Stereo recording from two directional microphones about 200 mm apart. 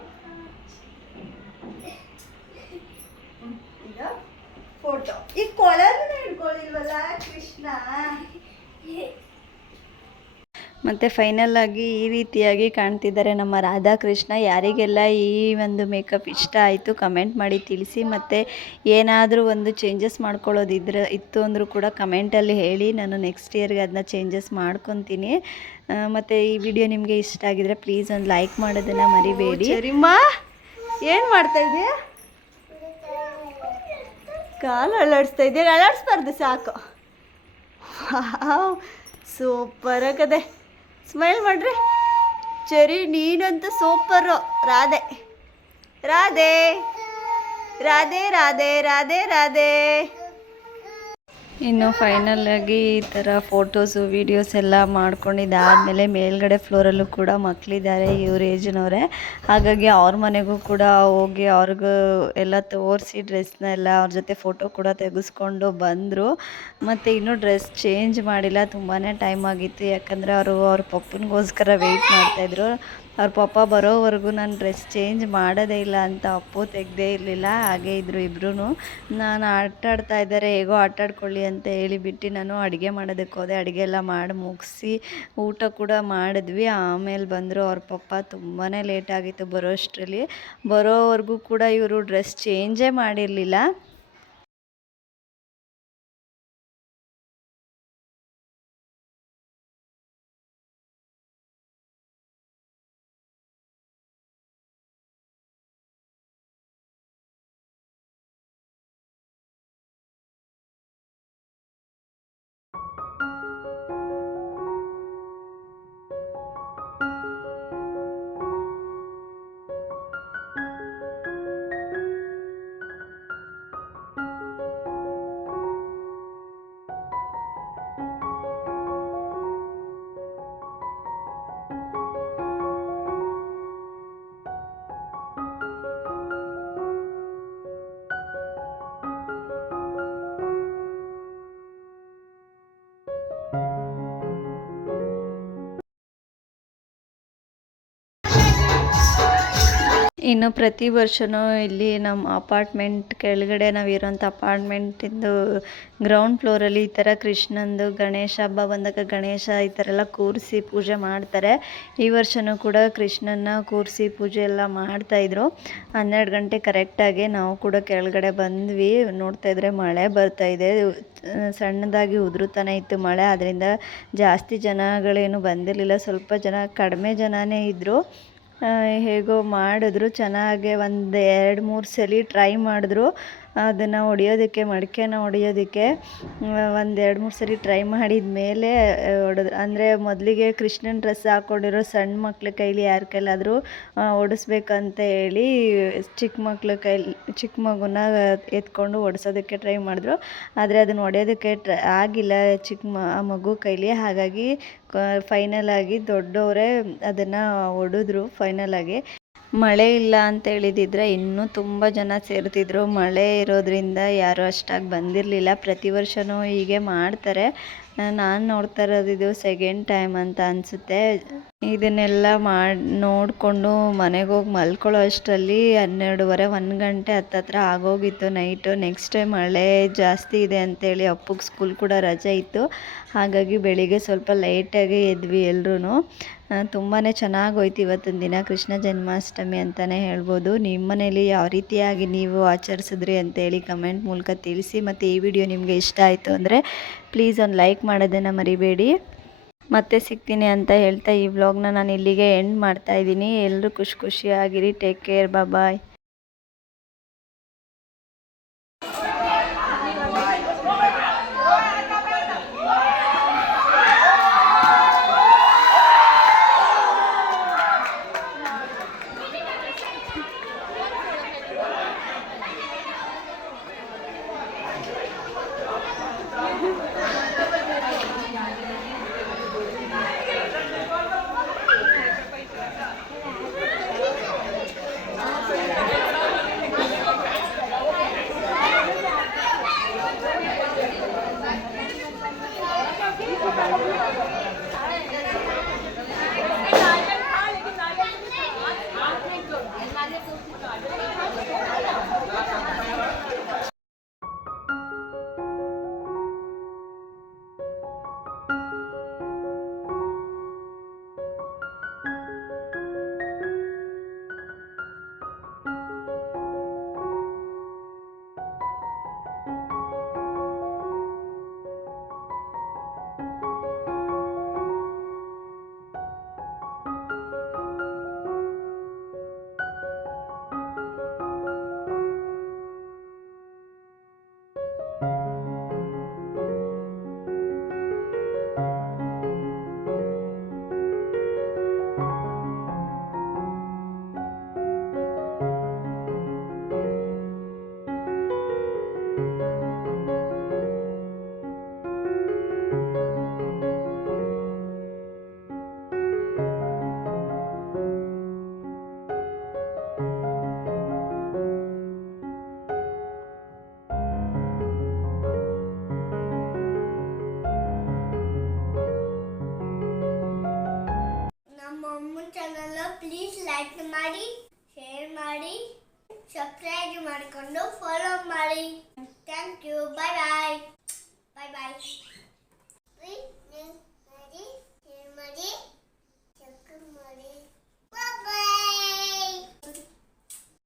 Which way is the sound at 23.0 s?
45° left (ahead or behind).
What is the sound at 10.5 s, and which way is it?
Speech, 45° left (ahead or behind).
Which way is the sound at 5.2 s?
40° left (ahead or behind).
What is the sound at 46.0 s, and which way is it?
A child's voice, centre (ahead or behind).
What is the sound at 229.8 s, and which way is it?
A woman's voice, 50° left (ahead or behind).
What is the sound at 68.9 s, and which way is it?
Speech, 45° left (ahead or behind).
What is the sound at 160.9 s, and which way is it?
A woman's voice, 45° left (ahead or behind).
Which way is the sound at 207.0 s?
40° left (ahead or behind).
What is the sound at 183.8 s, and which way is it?
A woman's voice, 40° left (ahead or behind).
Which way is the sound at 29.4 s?
Centre (ahead or behind).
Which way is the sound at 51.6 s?
45° left (ahead or behind).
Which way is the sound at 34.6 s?
5° right (ahead or behind).